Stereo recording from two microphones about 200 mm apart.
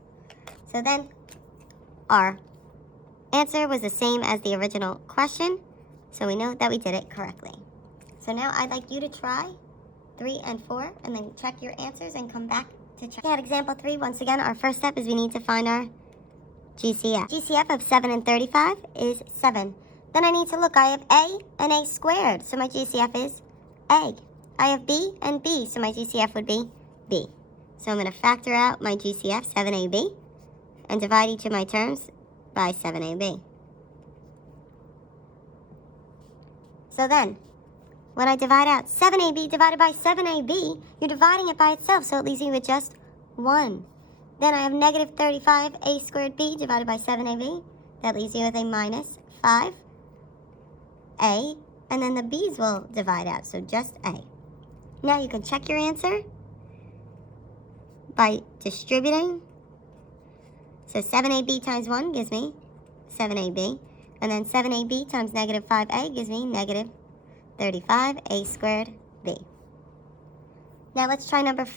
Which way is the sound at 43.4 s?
20° left (ahead or behind).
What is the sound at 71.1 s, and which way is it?
A woman's voice, 10° left (ahead or behind).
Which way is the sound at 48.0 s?
20° left (ahead or behind).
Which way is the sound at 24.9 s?
15° left (ahead or behind).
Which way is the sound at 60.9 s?
5° left (ahead or behind).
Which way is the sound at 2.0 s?
5° left (ahead or behind).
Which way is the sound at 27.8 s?
5° left (ahead or behind).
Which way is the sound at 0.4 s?
10° left (ahead or behind).